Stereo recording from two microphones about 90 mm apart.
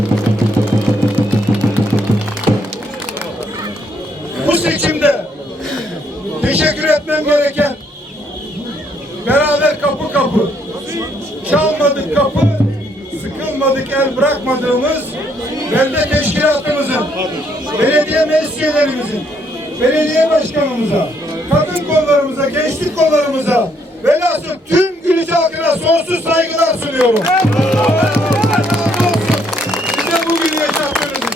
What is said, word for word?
Bu seçimde teşekkür etmem gereken, beraber kapı kapı, çalmadık kapı, sıkılmadık el bırakmadığımız belde teşkilatımızın, belediye meclislerimizin, belediye başkanımıza, kadın kollarımıza, gençlik kollarımıza, velhasıl tüm Güliç halkına sonsuz saygılar sunuyorum. Bize bugün yaşattığınız için.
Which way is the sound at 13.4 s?
20° right (ahead or behind).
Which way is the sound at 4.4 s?
15° right (ahead or behind).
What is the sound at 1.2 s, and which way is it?
Music, 20° right (ahead or behind).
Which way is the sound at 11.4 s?
15° right (ahead or behind).